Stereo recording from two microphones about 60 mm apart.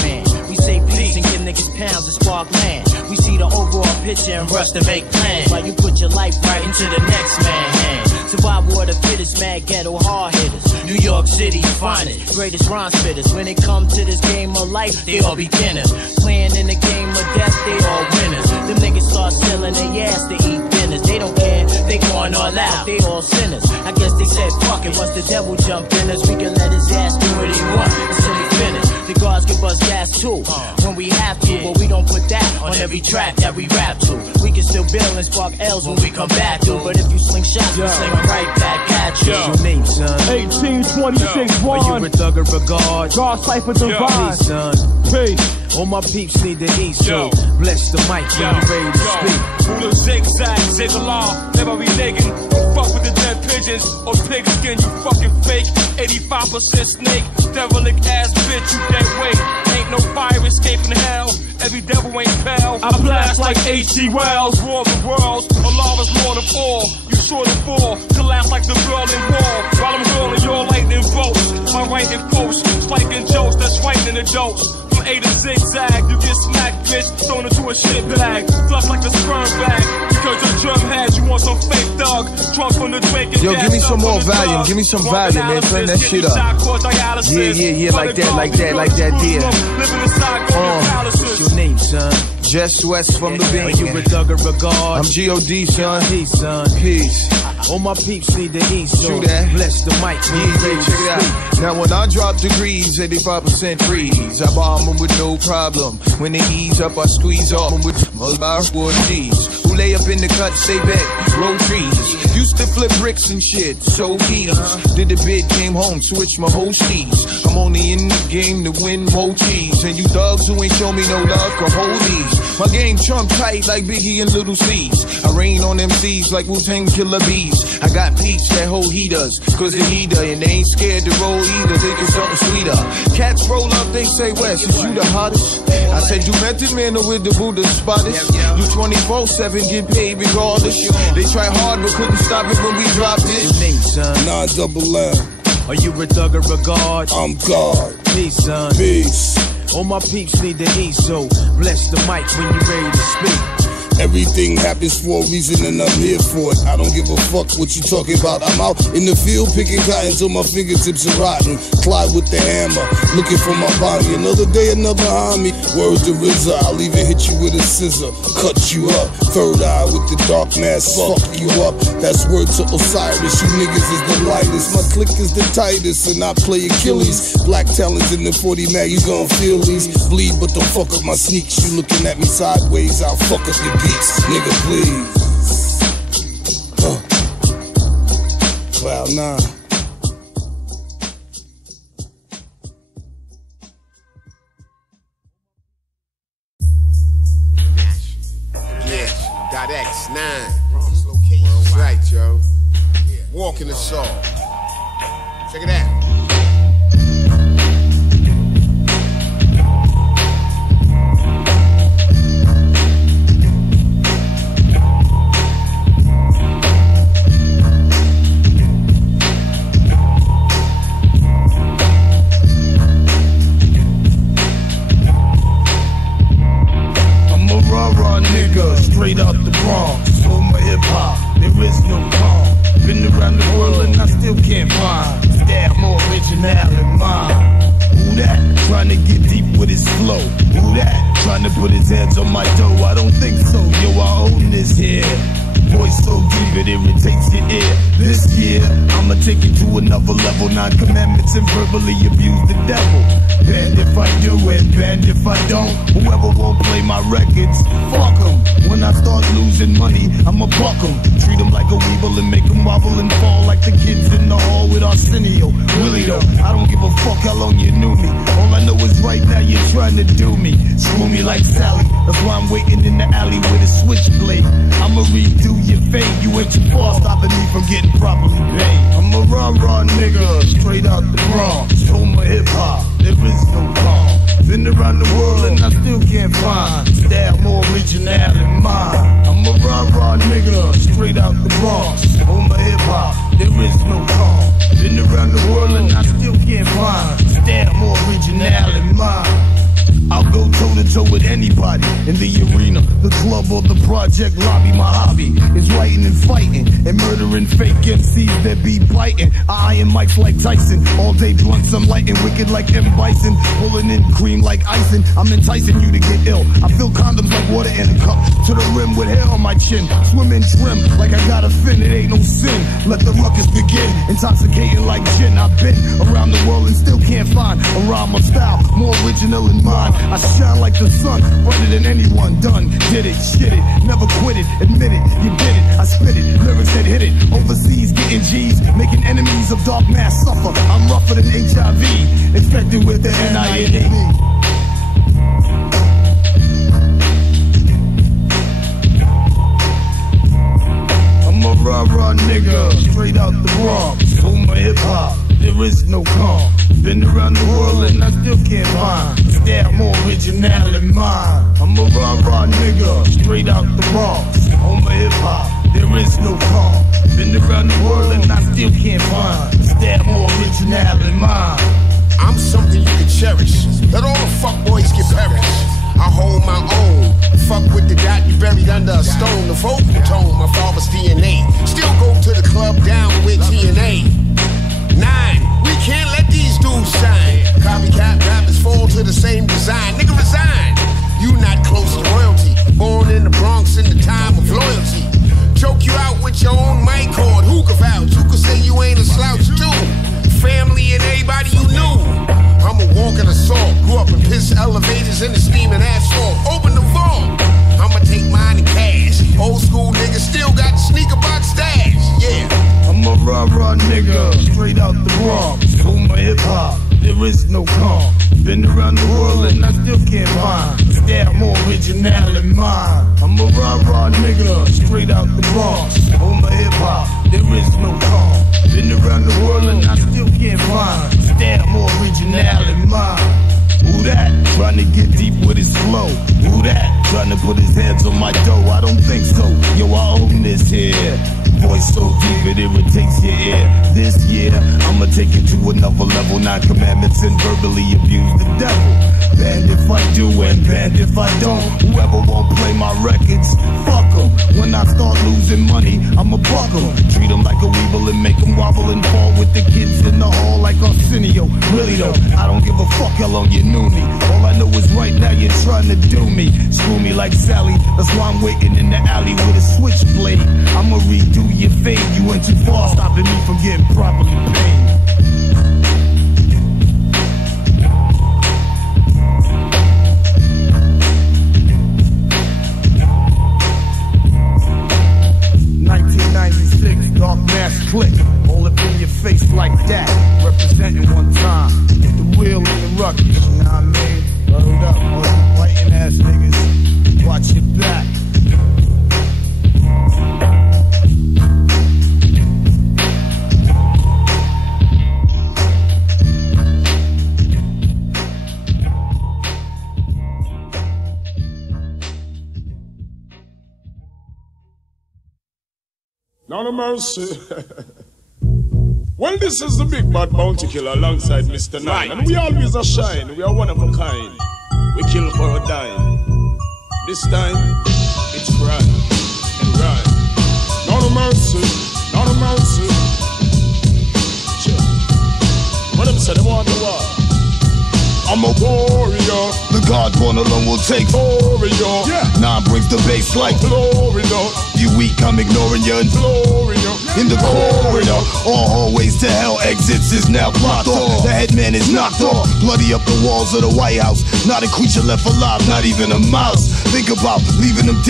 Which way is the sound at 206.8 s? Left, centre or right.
Right.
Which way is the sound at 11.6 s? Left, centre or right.
Right.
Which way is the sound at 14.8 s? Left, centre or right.
Right.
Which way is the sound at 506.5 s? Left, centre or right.
Centre.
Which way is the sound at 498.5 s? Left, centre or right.
Right.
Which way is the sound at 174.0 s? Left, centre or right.
Right.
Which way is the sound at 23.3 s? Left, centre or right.
Right.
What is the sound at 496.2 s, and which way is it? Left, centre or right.
Music, right.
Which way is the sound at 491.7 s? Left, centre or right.
Right.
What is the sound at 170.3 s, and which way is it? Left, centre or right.
Music, centre.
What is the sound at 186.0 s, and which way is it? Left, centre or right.
Music, right.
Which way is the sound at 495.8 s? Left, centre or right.
Right.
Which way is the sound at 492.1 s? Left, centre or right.
Right.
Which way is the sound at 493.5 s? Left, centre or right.
Right.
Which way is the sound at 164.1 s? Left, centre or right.
Centre.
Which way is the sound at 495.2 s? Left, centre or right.
Right.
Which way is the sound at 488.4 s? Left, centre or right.
Right.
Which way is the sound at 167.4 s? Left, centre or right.
Right.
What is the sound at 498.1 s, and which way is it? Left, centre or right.
Music, right.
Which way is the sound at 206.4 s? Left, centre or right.
Right.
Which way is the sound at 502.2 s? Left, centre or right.
Right.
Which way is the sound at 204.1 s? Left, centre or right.
Right.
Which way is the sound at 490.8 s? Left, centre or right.
Right.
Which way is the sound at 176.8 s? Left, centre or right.
Centre.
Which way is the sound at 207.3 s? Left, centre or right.
Right.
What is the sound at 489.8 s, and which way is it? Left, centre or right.
Music, right.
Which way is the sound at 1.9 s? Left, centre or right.
Right.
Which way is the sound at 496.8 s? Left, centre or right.
Right.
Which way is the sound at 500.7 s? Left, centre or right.
Right.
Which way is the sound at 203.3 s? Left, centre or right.
Centre.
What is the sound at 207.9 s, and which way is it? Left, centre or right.
Music, right.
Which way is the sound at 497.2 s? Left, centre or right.
Right.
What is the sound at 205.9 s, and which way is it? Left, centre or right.
Music, right.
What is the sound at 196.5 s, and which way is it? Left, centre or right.
Music, right.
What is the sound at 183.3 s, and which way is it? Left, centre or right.
Music, centre.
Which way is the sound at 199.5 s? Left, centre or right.
Centre.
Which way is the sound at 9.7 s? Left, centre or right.
Right.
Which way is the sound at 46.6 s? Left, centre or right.
Right.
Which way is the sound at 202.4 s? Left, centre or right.
Right.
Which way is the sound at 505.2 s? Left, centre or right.
Right.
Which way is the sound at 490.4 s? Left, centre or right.
Right.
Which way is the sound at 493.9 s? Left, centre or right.
Right.